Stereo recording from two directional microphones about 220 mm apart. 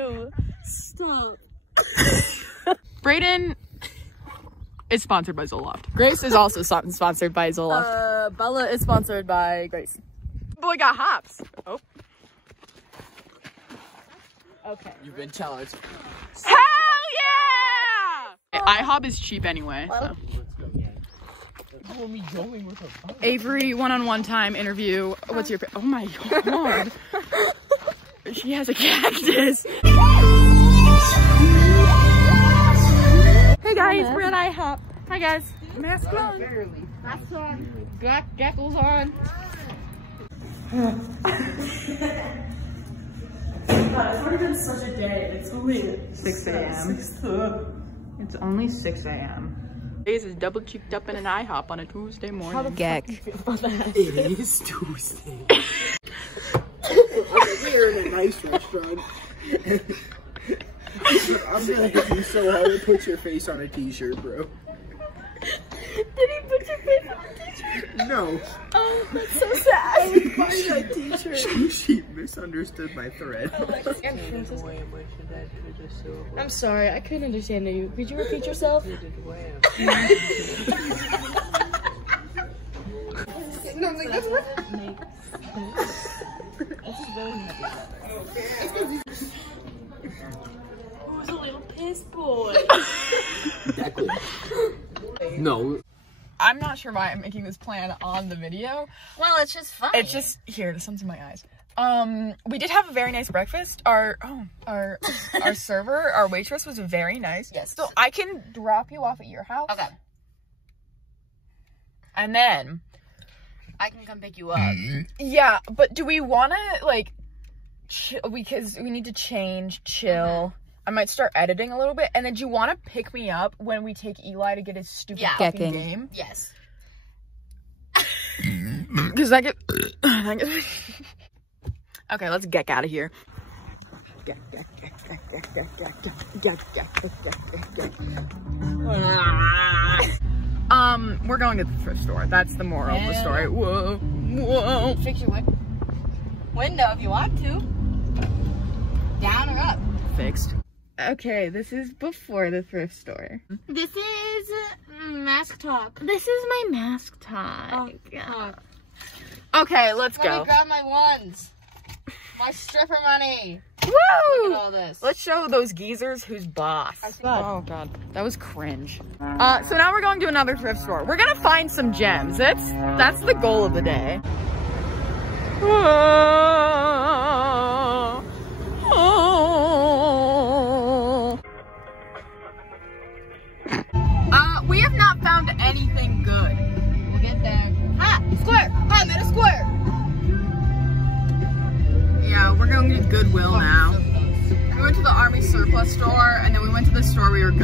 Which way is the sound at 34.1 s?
5° right (ahead or behind).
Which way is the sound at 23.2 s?
10° right (ahead or behind).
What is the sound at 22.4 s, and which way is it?
Speech, 30° right (ahead or behind).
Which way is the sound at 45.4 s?
10° left (ahead or behind).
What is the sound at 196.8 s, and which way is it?
Vehicle, 15° right (ahead or behind).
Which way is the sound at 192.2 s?
10° right (ahead or behind).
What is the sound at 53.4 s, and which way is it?
Speech, 25° left (ahead or behind).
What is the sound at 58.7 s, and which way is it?
Speech, 30° right (ahead or behind).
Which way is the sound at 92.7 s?
5° left (ahead or behind).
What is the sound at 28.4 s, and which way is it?
Speech, 5° right (ahead or behind).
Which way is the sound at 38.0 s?
45° right (ahead or behind).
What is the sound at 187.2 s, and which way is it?
Music, 45° right (ahead or behind).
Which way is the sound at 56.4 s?
15° left (ahead or behind).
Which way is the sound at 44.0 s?
10° right (ahead or behind).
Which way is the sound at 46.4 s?
15° right (ahead or behind).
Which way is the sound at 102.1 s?
Centre (ahead or behind).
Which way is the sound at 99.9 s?
5° right (ahead or behind).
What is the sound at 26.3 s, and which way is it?
Speech, 15° right (ahead or behind).